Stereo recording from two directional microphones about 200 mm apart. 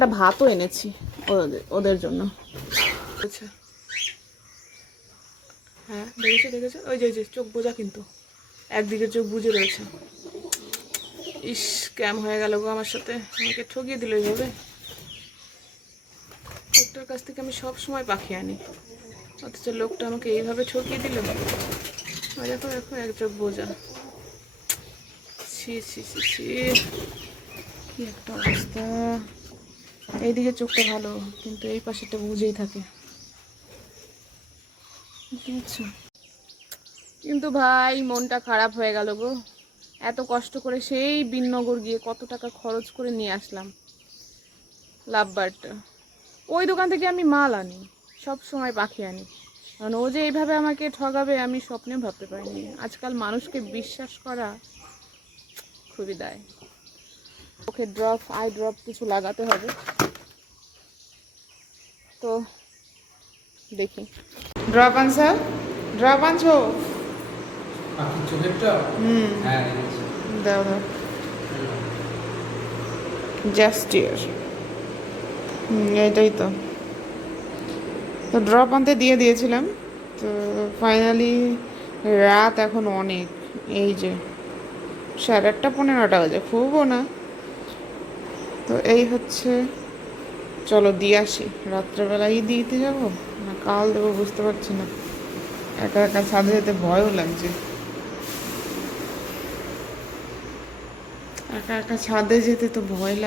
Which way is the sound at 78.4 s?
5° left (ahead or behind).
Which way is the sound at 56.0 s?
15° right (ahead or behind).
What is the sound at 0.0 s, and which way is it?
Speech, 20° left (ahead or behind).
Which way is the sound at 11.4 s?
Centre (ahead or behind).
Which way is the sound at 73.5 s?
5° right (ahead or behind).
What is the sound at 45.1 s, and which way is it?
Speech, 15° right (ahead or behind).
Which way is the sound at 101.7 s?
Centre (ahead or behind).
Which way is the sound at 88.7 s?
Centre (ahead or behind).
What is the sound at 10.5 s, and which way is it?
Bird, centre (ahead or behind).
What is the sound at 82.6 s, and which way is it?
A woman's voice, centre (ahead or behind).